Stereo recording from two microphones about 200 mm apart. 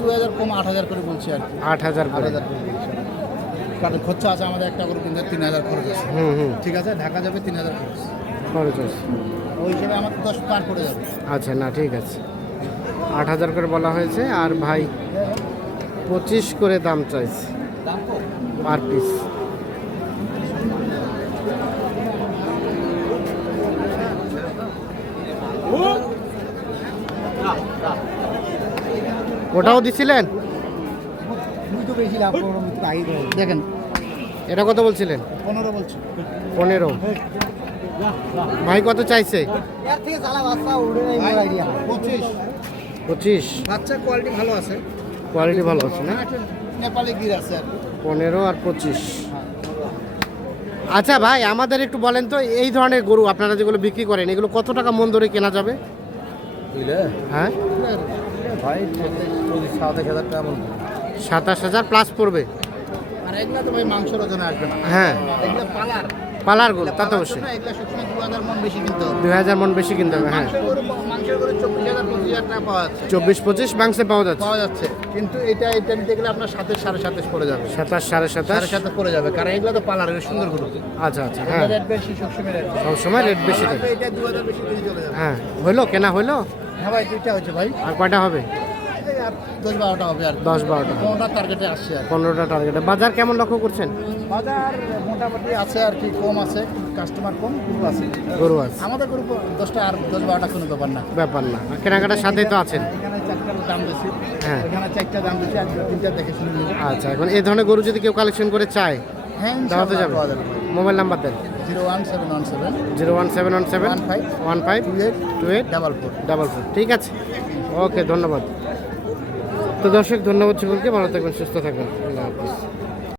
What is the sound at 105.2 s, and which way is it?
Speech, 10° left (ahead or behind).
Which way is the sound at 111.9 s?
20° left (ahead or behind).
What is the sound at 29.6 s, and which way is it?
Speech, centre (ahead or behind).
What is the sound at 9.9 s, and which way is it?
A man's voice, 35° left (ahead or behind).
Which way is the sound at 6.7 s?
50° left (ahead or behind).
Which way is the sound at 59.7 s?
10° left (ahead or behind).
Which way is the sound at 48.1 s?
Centre (ahead or behind).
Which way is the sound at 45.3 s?
Centre (ahead or behind).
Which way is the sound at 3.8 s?
35° left (ahead or behind).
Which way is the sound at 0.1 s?
30° left (ahead or behind).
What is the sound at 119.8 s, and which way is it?
Speech, 5° right (ahead or behind).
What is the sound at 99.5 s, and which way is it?
Speech, 25° left (ahead or behind).